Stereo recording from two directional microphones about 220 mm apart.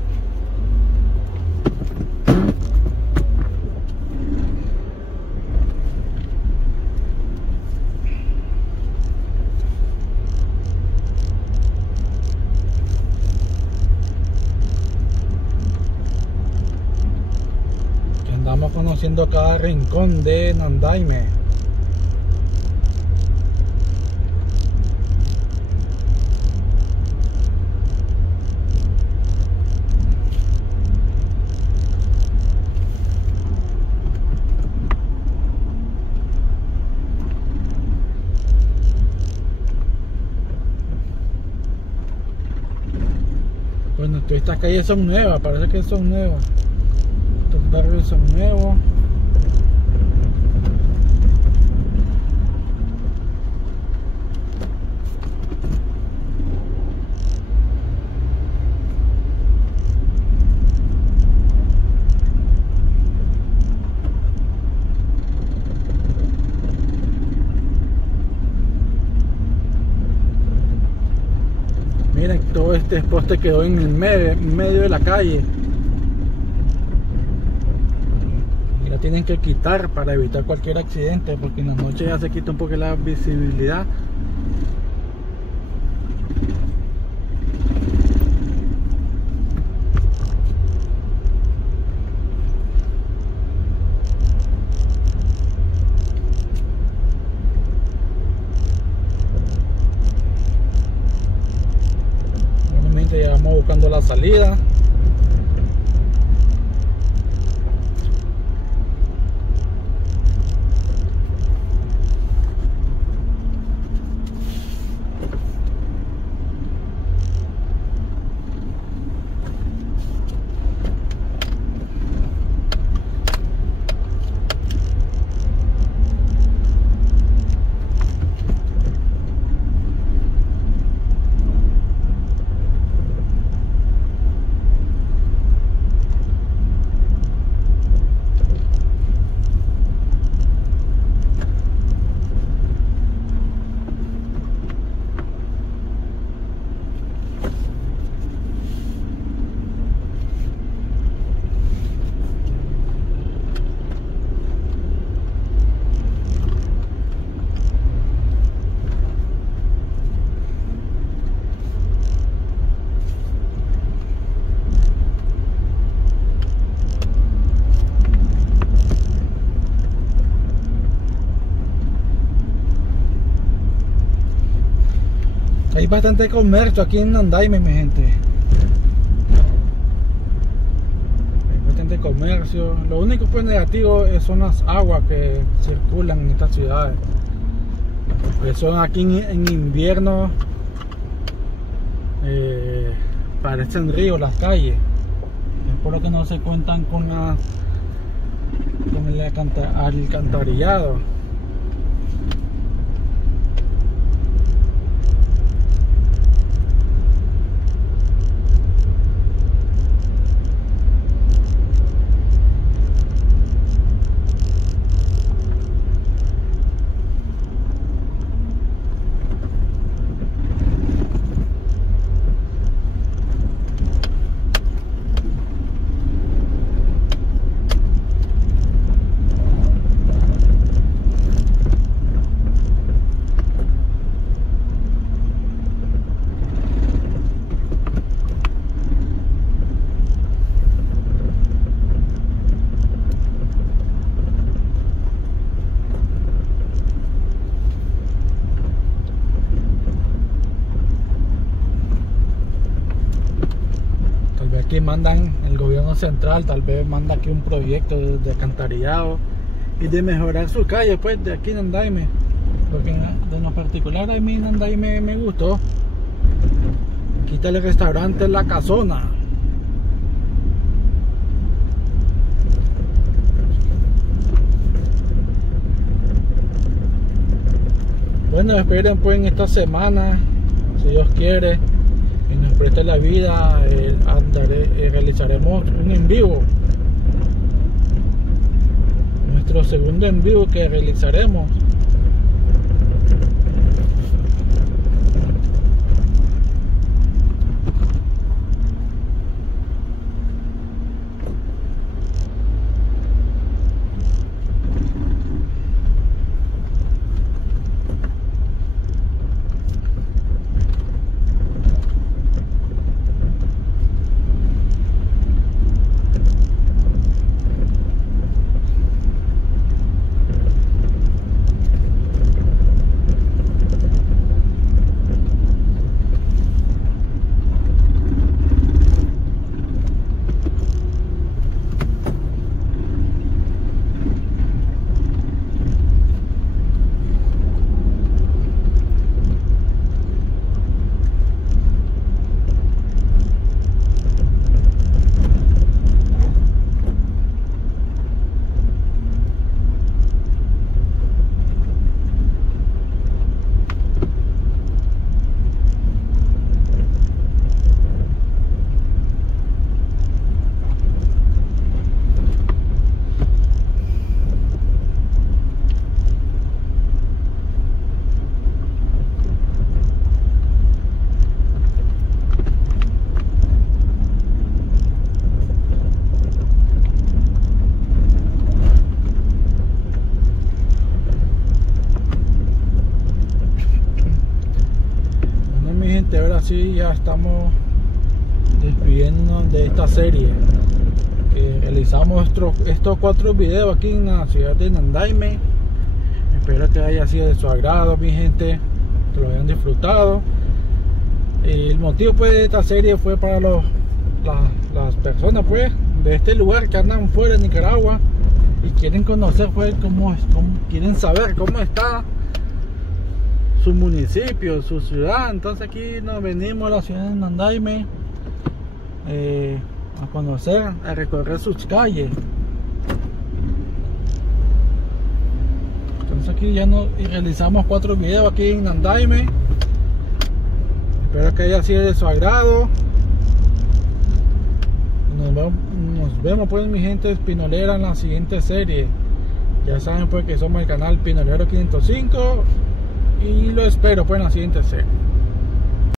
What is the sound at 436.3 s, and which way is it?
Speech, 20° right (ahead or behind).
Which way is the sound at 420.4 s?
25° right (ahead or behind).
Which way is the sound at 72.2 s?
15° right (ahead or behind).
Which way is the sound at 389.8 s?
20° right (ahead or behind).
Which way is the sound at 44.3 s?
25° right (ahead or behind).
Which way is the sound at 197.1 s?
20° right (ahead or behind).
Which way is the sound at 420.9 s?
10° right (ahead or behind).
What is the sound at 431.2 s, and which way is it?
Speech, 15° right (ahead or behind).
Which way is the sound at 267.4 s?
25° right (ahead or behind).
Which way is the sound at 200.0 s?
20° right (ahead or behind).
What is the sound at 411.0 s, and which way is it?
Speech, 20° right (ahead or behind).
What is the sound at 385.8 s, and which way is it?
Vehicle, 20° right (ahead or behind).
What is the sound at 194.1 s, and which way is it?
Speech, 25° right (ahead or behind).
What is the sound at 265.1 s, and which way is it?
Speech, 20° right (ahead or behind).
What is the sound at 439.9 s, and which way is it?
Speech, 25° right (ahead or behind).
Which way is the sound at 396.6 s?
10° right (ahead or behind).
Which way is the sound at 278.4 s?
25° right (ahead or behind).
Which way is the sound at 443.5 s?
25° right (ahead or behind).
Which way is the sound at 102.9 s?
30° right (ahead or behind).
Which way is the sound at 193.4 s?
10° right (ahead or behind).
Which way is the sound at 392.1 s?
20° right (ahead or behind).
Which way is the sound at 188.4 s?
20° right (ahead or behind).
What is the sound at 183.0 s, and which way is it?
Speech, 20° right (ahead or behind).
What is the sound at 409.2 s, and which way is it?
Speech, 25° right (ahead or behind).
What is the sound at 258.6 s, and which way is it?
Speech, 15° right (ahead or behind).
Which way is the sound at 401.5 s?
25° right (ahead or behind).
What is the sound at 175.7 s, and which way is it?
Speech, 25° right (ahead or behind).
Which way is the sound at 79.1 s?
20° right (ahead or behind).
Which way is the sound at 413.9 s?
10° right (ahead or behind).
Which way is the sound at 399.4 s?
25° right (ahead or behind).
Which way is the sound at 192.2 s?
20° right (ahead or behind).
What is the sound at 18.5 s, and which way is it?
Speech, 25° right (ahead or behind).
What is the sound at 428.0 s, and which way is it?
Speech, 25° right (ahead or behind).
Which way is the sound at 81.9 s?
15° right (ahead or behind).